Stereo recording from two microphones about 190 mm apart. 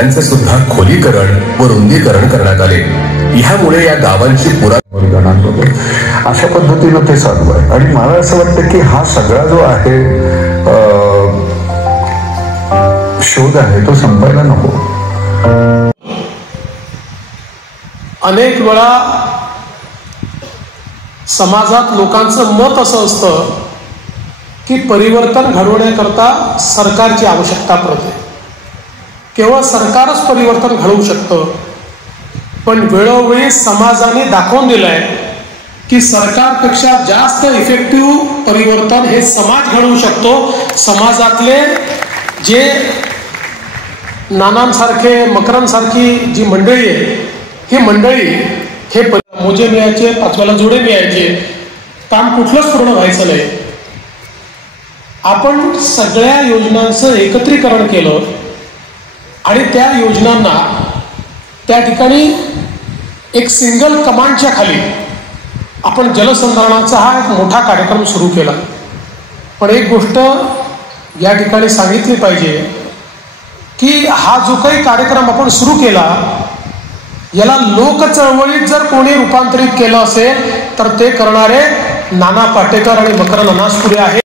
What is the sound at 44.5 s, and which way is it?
A man's voice, 5° right (ahead or behind).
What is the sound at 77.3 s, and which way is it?
A man's voice, 20° right (ahead or behind).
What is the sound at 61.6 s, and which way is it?
Speech, 25° left (ahead or behind).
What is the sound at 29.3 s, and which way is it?
A man's voice, 20° right (ahead or behind).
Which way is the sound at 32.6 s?
20° right (ahead or behind).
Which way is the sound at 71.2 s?
15° right (ahead or behind).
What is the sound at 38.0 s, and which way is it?
Speech, 50° left (ahead or behind).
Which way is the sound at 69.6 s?
15° right (ahead or behind).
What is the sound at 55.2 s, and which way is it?
Speech, 25° left (ahead or behind).